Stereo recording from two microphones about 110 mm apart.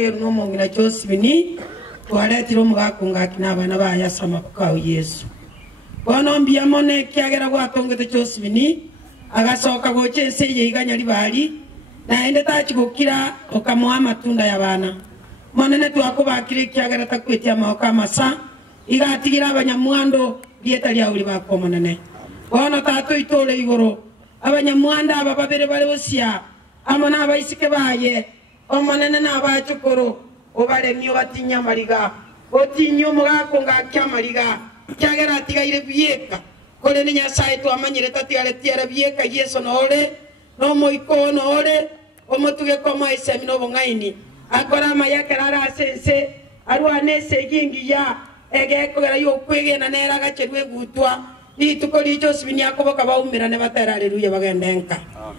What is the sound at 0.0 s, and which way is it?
A man's voice, 20° left (ahead or behind).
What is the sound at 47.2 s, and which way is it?
A man's voice, 55° right (ahead or behind).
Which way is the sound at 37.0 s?
30° left (ahead or behind).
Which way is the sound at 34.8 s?
25° left (ahead or behind).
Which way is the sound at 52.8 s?
45° left (ahead or behind).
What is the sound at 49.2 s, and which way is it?
Speech, 35° left (ahead or behind).